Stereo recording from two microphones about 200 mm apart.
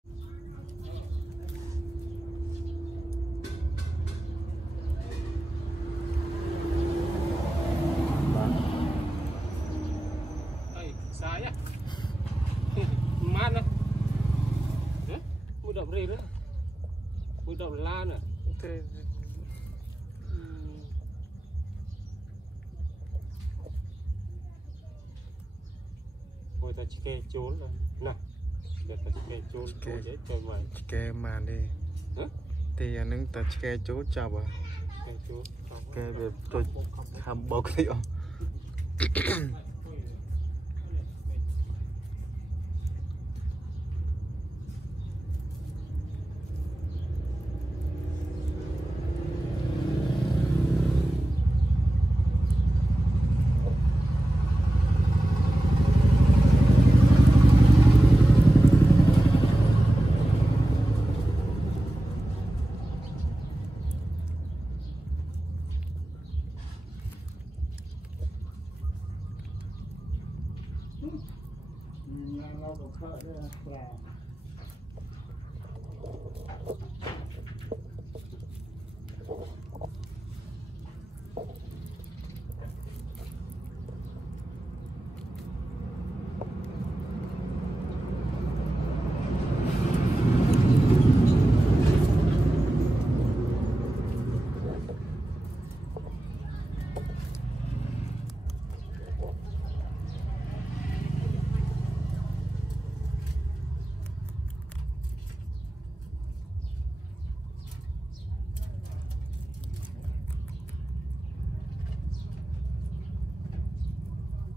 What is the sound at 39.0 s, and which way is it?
Speech, 10° left (ahead or behind).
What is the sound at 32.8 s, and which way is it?
Speech, 5° left (ahead or behind).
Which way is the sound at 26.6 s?
20° right (ahead or behind).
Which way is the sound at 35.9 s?
10° right (ahead or behind).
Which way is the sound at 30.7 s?
10° left (ahead or behind).